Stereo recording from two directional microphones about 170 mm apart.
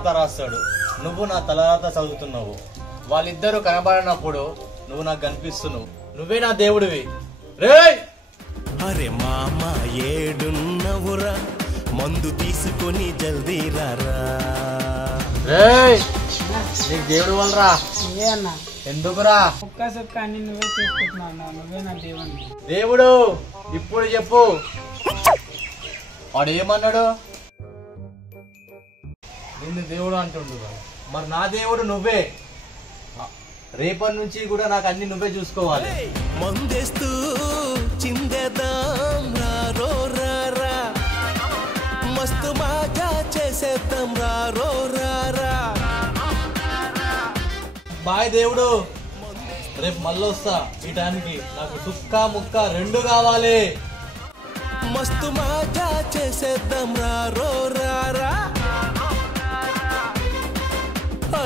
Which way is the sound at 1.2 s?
15° right (ahead or behind).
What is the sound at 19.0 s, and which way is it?
Speech, 20° right (ahead or behind).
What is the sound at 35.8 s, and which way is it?
Music, centre (ahead or behind).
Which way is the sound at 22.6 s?
5° left (ahead or behind).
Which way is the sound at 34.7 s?
15° left (ahead or behind).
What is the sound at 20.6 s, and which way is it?
Speech, centre (ahead or behind).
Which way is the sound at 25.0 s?
Centre (ahead or behind).